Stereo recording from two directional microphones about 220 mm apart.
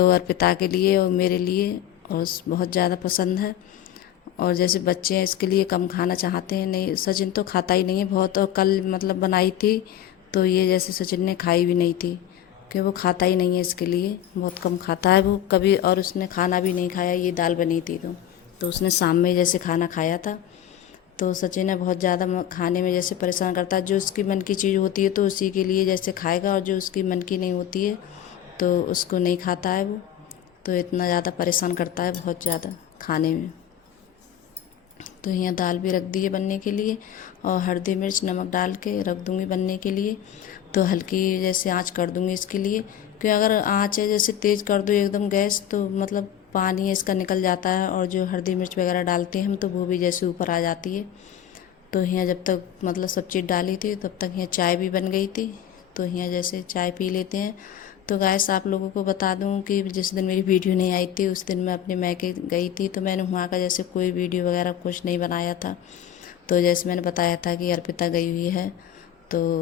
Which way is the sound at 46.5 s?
40° left (ahead or behind).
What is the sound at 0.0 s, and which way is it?
Speech, 45° left (ahead or behind).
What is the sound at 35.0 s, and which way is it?
Speech, 35° left (ahead or behind).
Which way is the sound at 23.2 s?
40° left (ahead or behind).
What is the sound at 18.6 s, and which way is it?
Speech, 50° left (ahead or behind).